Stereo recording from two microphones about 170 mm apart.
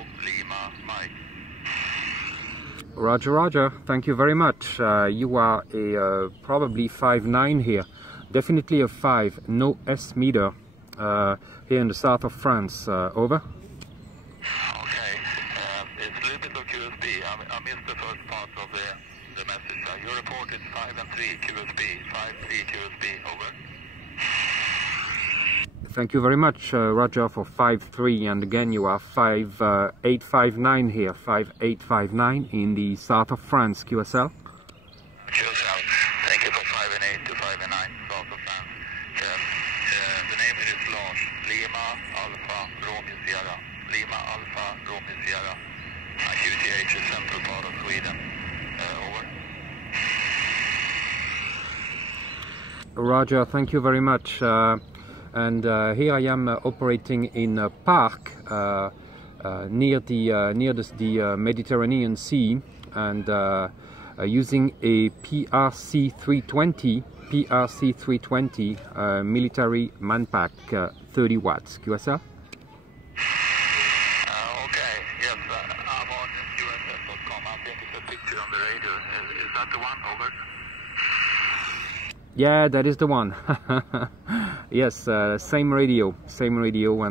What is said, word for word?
Lima, Mike. Roger, roger. Thank you very much. Uh, you are a uh, probably five nine here. Definitely a five. No S meter uh, here in the south of France. Uh, over. Okay. Uh, it's a little bit of Q S B. I, I missed the first part of the, the message. Uh, you reported five and three Q S B. five three Q S B. Over. Thank you very much, uh, Roger, for five three, and again you are five eight five nine here, five eight five nine in the south of France, Q S L. Q S L, thank you for five and eight to five and nine, south of France. Uh, uh, the name is Lars, Lima Alpha Romeo Sierra, Lima Alpha Romeo Sierra, Q T H is central part of Sweden, uh, over. Roger, thank you very much. Uh, And uh, here I am uh, operating in a park uh, uh, near the uh, near the, the uh, Mediterranean Sea, and uh, uh, using a P R C three twenty P R C three twenty uh, military manpack, uh, thirty watts. Q S L. Uh, okay. Yes, uh, I'm on Q S S dot com. I think it's a picture on the radio. Is, is that the one? Over. Yeah, that is the one. Yes, uh, same radio, same radio. And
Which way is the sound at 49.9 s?
50° right (ahead or behind).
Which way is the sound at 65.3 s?
20° right (ahead or behind).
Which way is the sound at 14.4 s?
35° right (ahead or behind).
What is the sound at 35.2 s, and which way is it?
Radio, 55° right (ahead or behind).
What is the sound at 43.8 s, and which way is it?
Speech, 50° right (ahead or behind).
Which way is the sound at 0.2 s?
40° right (ahead or behind).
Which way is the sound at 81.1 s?
40° right (ahead or behind).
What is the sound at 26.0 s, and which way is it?
Speech, 25° right (ahead or behind).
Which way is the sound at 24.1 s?
45° right (ahead or behind).